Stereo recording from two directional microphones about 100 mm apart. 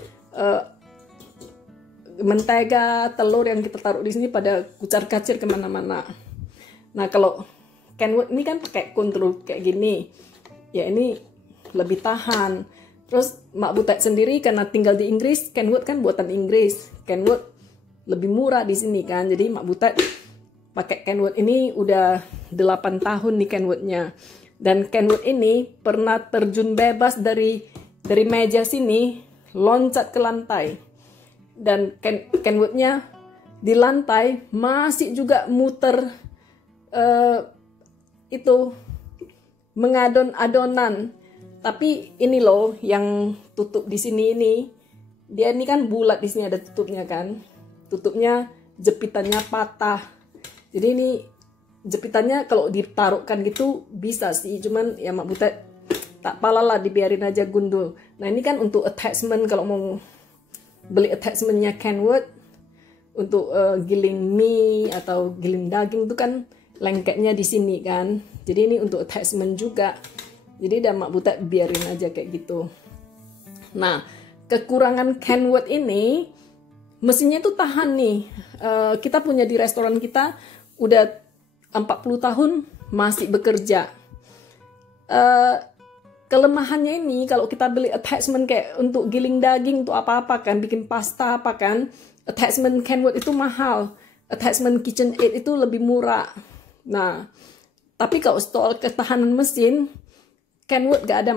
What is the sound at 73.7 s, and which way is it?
Speech, 55° left (ahead or behind).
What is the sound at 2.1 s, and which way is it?
A woman's voice, 30° left (ahead or behind).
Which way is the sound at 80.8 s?
40° left (ahead or behind).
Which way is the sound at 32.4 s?
30° left (ahead or behind).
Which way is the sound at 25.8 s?
15° left (ahead or behind).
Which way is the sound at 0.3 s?
30° left (ahead or behind).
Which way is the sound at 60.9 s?
30° left (ahead or behind).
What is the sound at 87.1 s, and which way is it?
A woman's voice, 20° left (ahead or behind).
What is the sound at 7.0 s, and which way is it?
A woman's voice, 15° left (ahead or behind).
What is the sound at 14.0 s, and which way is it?
A woman's voice, 55° left (ahead or behind).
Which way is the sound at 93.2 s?
25° left (ahead or behind).